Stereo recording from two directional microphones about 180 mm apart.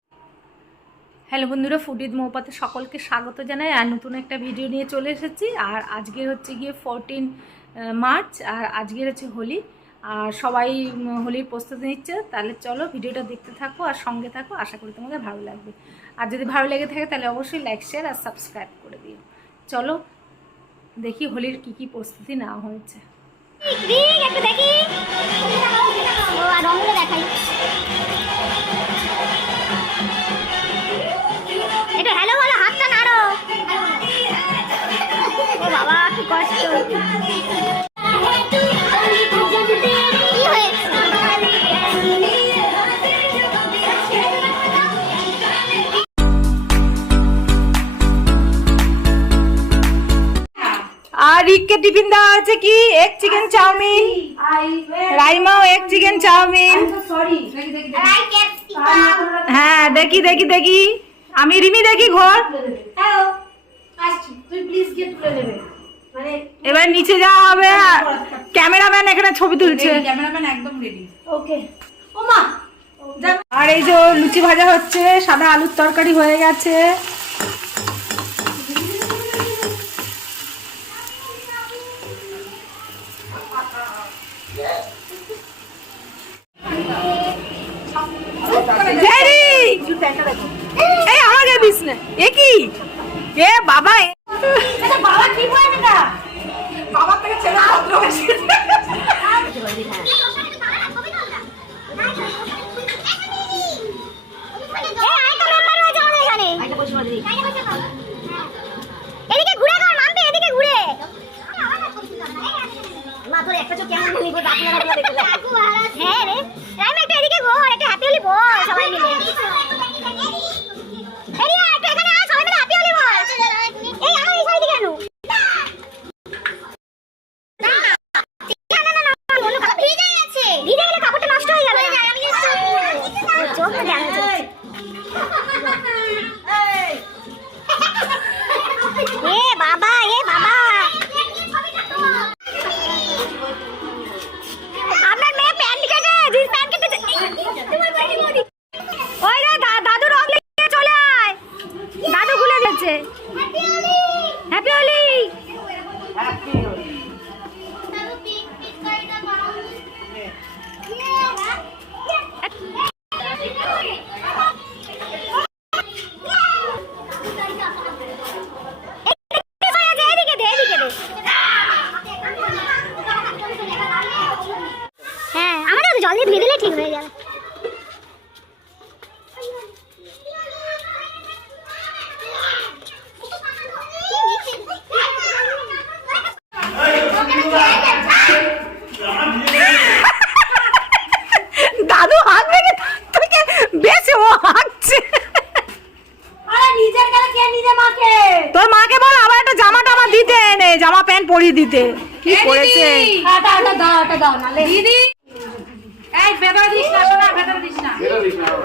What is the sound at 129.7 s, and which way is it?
Children playing, 45° right (ahead or behind).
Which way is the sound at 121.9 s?
Centre (ahead or behind).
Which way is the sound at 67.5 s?
5° right (ahead or behind).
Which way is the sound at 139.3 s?
Centre (ahead or behind).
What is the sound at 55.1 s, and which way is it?
A woman's voice, centre (ahead or behind).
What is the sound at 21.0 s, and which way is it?
Speech, 5° right (ahead or behind).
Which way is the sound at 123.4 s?
45° right (ahead or behind).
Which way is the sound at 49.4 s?
Centre (ahead or behind).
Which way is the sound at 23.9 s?
Centre (ahead or behind).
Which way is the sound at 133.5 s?
10° right (ahead or behind).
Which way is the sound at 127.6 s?
45° right (ahead or behind).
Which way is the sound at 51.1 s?
Centre (ahead or behind).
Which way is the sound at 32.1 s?
5° left (ahead or behind).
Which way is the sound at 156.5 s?
30° right (ahead or behind).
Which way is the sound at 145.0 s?
5° left (ahead or behind).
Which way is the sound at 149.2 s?
10° left (ahead or behind).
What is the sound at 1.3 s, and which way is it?
Speech, 5° right (ahead or behind).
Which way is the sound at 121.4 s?
10° left (ahead or behind).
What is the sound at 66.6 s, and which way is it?
A woman's voice, 5° left (ahead or behind).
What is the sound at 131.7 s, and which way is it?
Children playing, 40° right (ahead or behind).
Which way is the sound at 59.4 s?
5° left (ahead or behind).